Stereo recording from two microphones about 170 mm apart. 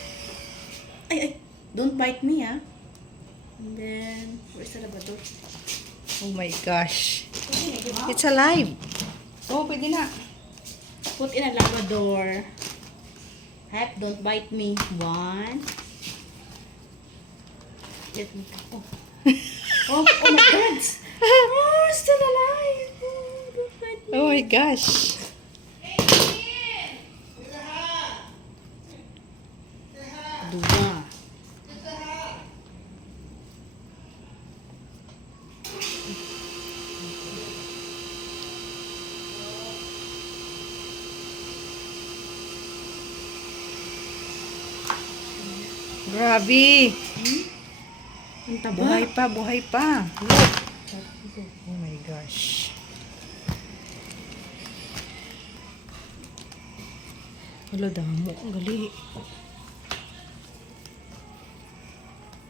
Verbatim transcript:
Ay, ay. Don't bite me, ah. And then, where's the bato? Oh my gosh. It's alive. Oh, pwede na. Put in a lavador. Hat, don't bite me. One. Let me go. Oh. Oh, oh my God. Oh, still alive. Oh, don't bite me. Oh my gosh. Dua. Grabe. Hmm? Ang taba. Buhay pa, buhay pa. Look. Oh my gosh. Wala damo. Ang gali.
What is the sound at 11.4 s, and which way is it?
Speech, 90° left.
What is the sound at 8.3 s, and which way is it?
Speech, 30° left (ahead or behind).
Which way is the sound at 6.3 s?
20° left (ahead or behind).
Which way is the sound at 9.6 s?
30° left (ahead or behind).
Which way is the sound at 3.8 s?
70° left (ahead or behind).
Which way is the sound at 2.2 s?
55° left (ahead or behind).